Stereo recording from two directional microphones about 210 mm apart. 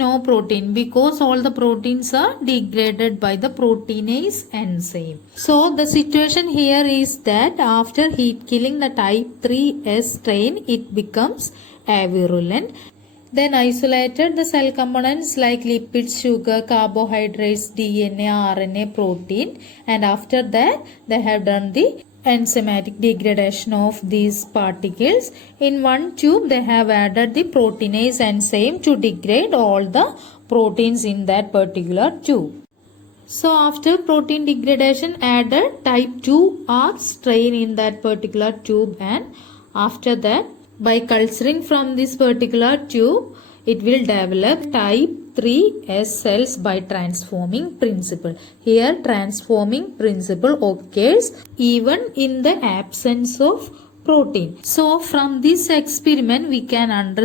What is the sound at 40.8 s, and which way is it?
A woman's voice, 75° left (ahead or behind).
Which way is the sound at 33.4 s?
40° left (ahead or behind).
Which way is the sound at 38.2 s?
40° left (ahead or behind).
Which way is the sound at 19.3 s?
45° left (ahead or behind).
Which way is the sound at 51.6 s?
45° left (ahead or behind).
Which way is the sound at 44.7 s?
40° left (ahead or behind).